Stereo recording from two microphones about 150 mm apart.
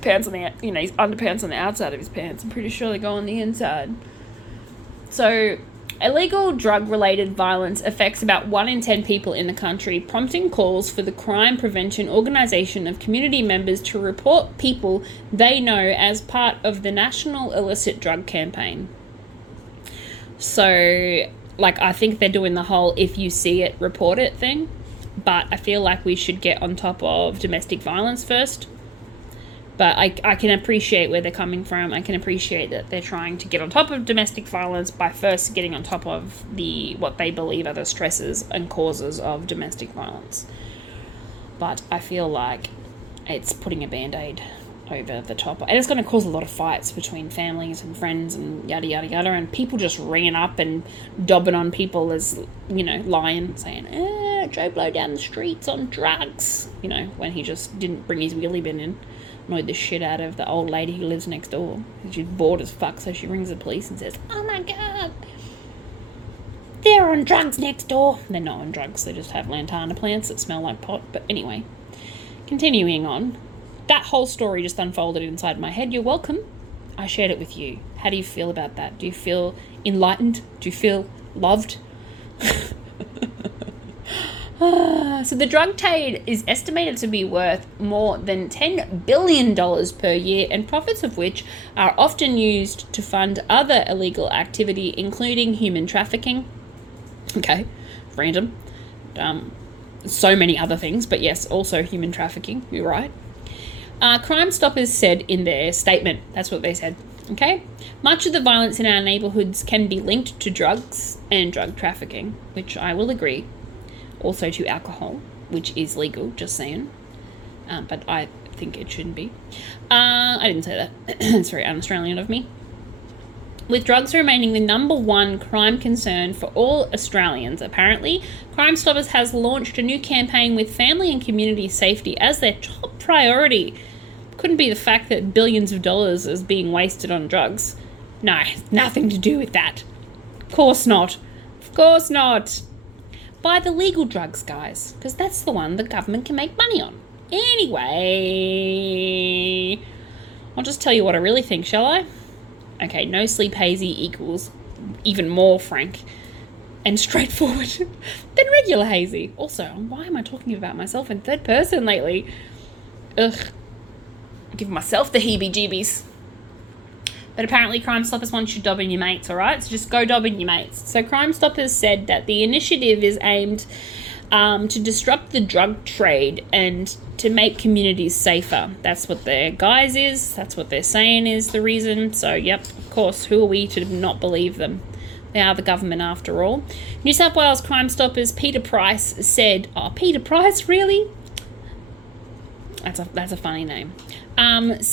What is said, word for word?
pants on the, you know, his underpants on the outside of his pants. I'm pretty sure they go on the inside. So, illegal drug-related violence affects about one in ten people in the country, prompting calls for the Crime Prevention Organisation of community members to report people they know as part of the National Illicit Drug Campaign. So, like, I think they're doing the whole if you see it, report it thing, but I feel like we should get on top of domestic violence first. But I, I can appreciate where they're coming from. I can appreciate that they're trying to get on top of domestic violence by first getting on top of the what they believe are the stresses and causes of domestic violence. But I feel like it's putting a band-aid over the top. And it's going to cause a lot of fights between families and friends and yada, yada, yada. And people just ringing up and dobbing on people as, you know, lying, saying, eh, Joe Blow down the streets on drugs. You know, when he just didn't bring his wheelie bin in. Annoyed the shit out of the old lady who lives next door. She's bored as fuck, so she rings the police and says, oh my god, they're on drugs next door. They're not on drugs, they just have lantana plants that smell like pot. But anyway, continuing on, that whole story just unfolded inside my head. You're welcome. I shared it with you. How do you feel about that? Do you feel enlightened? Do you feel loved? So the drug trade is estimated to be worth more than ten billion dollars per year, and profits of which are often used to fund other illegal activity, including human trafficking. Okay, random. Um, so many other things, but yes, also human trafficking, you're right. Uh, Crime Stoppers said in their statement, that's what they said, okay? Much of the violence in our neighbourhoods can be linked to drugs and drug trafficking, which I will agree. Also to alcohol, which is legal, just saying. Um, but I think it shouldn't be. Uh, I didn't say that. It's very un-Australian of me. With drugs remaining the number one crime concern for all Australians, apparently, Crime Stoppers has launched a new campaign with family and community safety as their top priority. Couldn't be the fact that billions of dollars is being wasted on drugs. No, nothing to do with that. Of course not. Of course not. Buy the legal drugs, guys, because that's the one the government can make money on. Anyway, I'll just tell you what I really think, shall I? Okay, no sleep hazy equals even more frank and straightforward than regular hazy. Also, why am I talking about myself in third person lately? Ugh. I give myself the heebie-jeebies. But apparently Crime Stoppers wants you dobbing your mates, alright? So just go dobbing your mates. So Crime Stoppers said that the initiative is aimed um, to disrupt the drug trade and to make communities safer. That's what their guise is. That's what they're saying is the reason. So, yep, of course, who are we to not believe them? They are the government after all. New South Wales Crime Stoppers Peter Price said, oh, Peter Price, really? That's a, that's a funny name. Um,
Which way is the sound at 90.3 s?
40° right (ahead or behind).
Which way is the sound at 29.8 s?
40° right (ahead or behind).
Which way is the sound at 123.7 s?
45° right (ahead or behind).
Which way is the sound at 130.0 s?
45° right (ahead or behind).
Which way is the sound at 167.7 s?
10° right (ahead or behind).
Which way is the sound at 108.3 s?
45° right (ahead or behind).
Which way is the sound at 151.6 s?
45° right (ahead or behind).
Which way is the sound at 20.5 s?
40° right (ahead or behind).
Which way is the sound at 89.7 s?
20° right (ahead or behind).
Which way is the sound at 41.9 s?
30° right (ahead or behind).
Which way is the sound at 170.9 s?
40° right (ahead or behind).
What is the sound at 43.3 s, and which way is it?
A woman's voice, 35° right (ahead or behind).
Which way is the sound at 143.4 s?
40° right (ahead or behind).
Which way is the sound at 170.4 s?
20° right (ahead or behind).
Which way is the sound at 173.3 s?
35° right (ahead or behind).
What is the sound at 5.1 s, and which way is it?
A woman's voice, 10° right (ahead or behind).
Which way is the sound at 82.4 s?
40° right (ahead or behind).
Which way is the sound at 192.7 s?
50° right (ahead or behind).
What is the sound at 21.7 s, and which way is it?
Speech, 40° right (ahead or behind).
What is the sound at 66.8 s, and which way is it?
A woman's voice, 40° right (ahead or behind).